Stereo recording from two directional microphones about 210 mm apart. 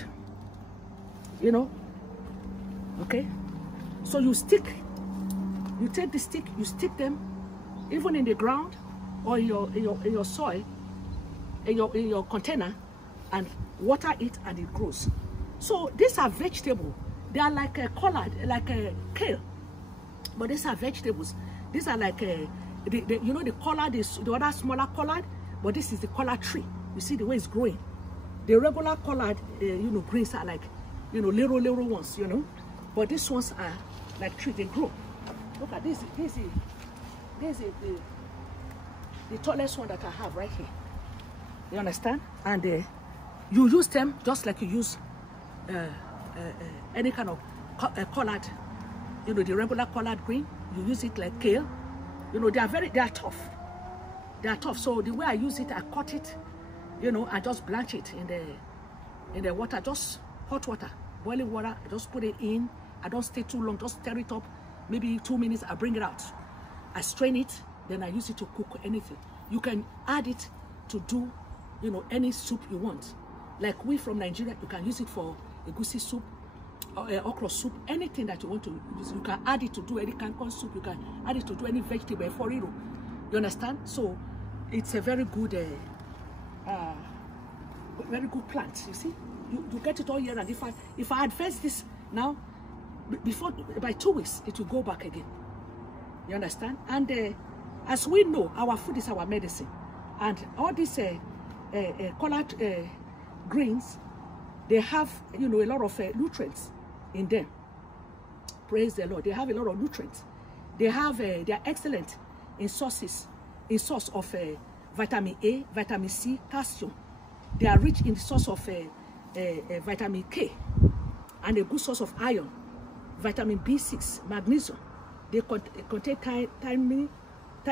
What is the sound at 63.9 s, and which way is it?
Speech, centre (ahead or behind).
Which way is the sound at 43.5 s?
Centre (ahead or behind).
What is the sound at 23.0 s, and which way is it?
Speech, 5° right (ahead or behind).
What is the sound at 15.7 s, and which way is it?
Speech, centre (ahead or behind).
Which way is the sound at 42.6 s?
15° left (ahead or behind).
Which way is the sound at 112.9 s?
30° right (ahead or behind).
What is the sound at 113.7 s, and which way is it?
Speech, centre (ahead or behind).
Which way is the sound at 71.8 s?
Centre (ahead or behind).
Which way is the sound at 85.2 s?
Centre (ahead or behind).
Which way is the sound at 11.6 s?
Centre (ahead or behind).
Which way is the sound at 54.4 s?
Centre (ahead or behind).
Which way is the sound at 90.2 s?
Centre (ahead or behind).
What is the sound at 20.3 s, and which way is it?
Speech, centre (ahead or behind).